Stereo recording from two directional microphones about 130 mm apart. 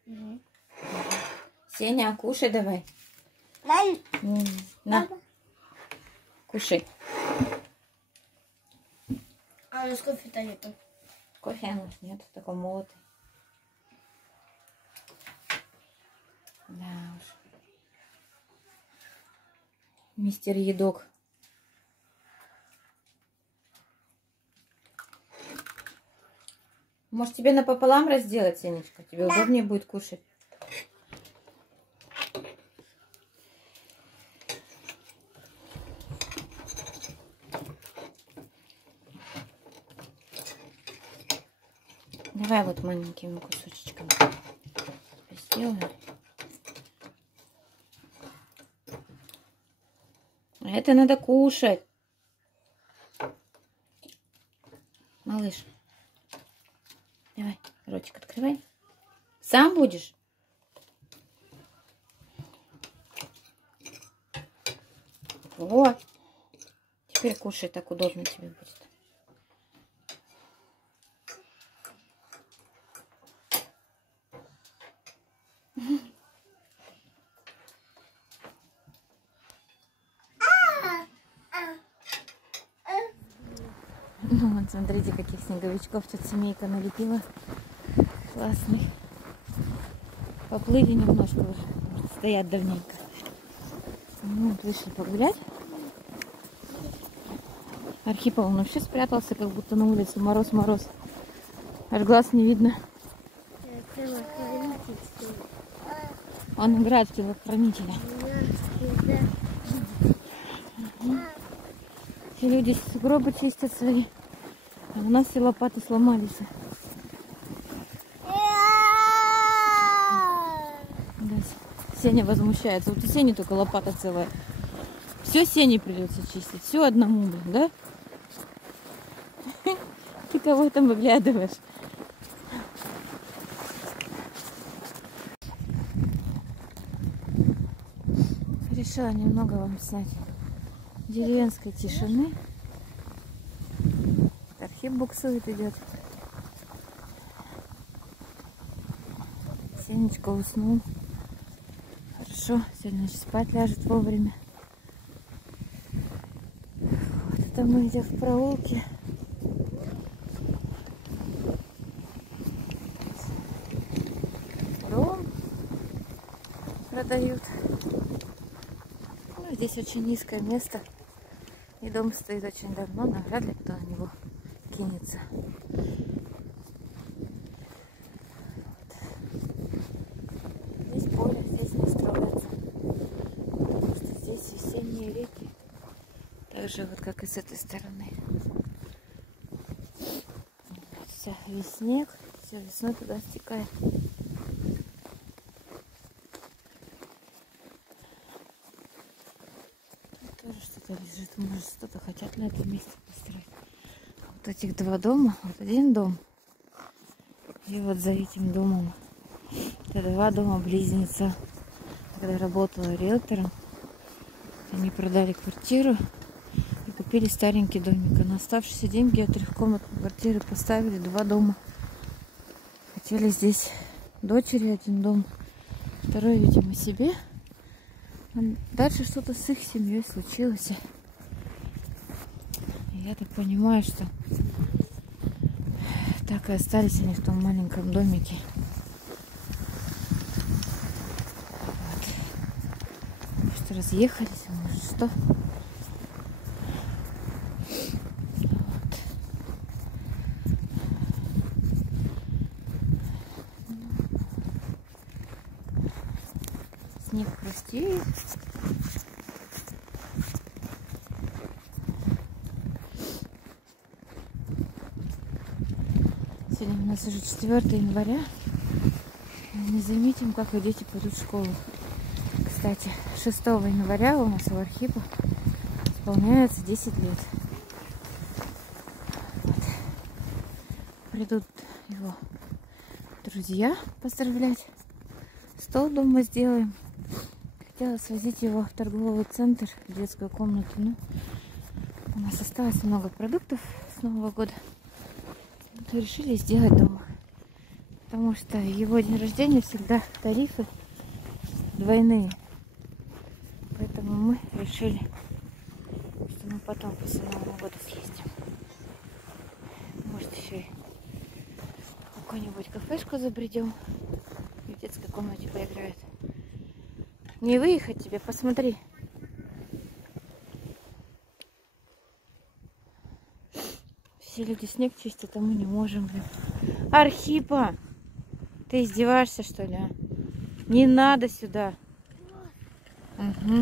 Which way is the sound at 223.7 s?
25° left (ahead or behind).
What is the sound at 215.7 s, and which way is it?
Speech, 75° left (ahead or behind).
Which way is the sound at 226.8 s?
30° left (ahead or behind).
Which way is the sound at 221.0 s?
10° left (ahead or behind).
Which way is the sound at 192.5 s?
20° left (ahead or behind).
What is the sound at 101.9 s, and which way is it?
Speech, 25° left (ahead or behind).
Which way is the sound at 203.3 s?
90° left.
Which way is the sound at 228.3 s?
20° left (ahead or behind).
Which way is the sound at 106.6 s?
45° left (ahead or behind).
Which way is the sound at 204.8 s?
Centre (ahead or behind).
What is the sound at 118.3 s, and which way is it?
Child singing, 15° right (ahead or behind).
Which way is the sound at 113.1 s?
20° left (ahead or behind).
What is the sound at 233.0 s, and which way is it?
Speech, 60° left (ahead or behind).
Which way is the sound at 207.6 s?
50° left (ahead or behind).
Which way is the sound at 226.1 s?
40° left (ahead or behind).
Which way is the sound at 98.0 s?
40° left (ahead or behind).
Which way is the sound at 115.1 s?
40° left (ahead or behind).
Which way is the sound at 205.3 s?
25° right (ahead or behind).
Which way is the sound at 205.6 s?
Centre (ahead or behind).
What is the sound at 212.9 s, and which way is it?
Speech, 45° left (ahead or behind).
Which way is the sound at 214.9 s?
90° left.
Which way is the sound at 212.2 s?
25° left (ahead or behind).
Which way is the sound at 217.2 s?
50° left (ahead or behind).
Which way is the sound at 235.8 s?
35° left (ahead or behind).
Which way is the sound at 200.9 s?
25° left (ahead or behind).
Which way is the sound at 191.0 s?
35° left (ahead or behind).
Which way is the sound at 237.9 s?
45° left (ahead or behind).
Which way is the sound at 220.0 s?
Centre (ahead or behind).